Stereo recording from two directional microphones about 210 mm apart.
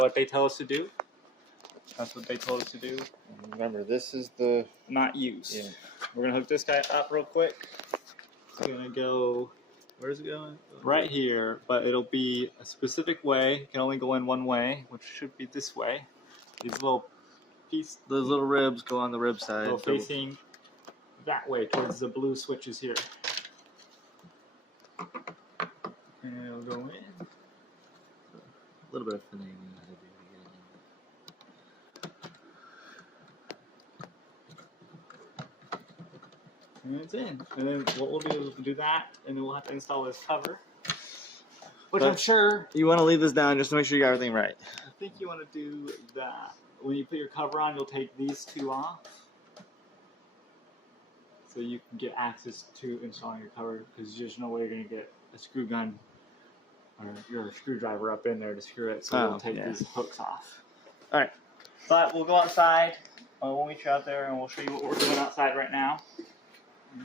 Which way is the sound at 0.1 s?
45° left (ahead or behind).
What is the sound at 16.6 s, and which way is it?
Speech, 15° left (ahead or behind).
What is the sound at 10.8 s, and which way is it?
Speech, 30° left (ahead or behind).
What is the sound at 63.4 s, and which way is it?
Speech, centre (ahead or behind).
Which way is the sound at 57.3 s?
20° left (ahead or behind).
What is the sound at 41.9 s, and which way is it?
Speech, 25° left (ahead or behind).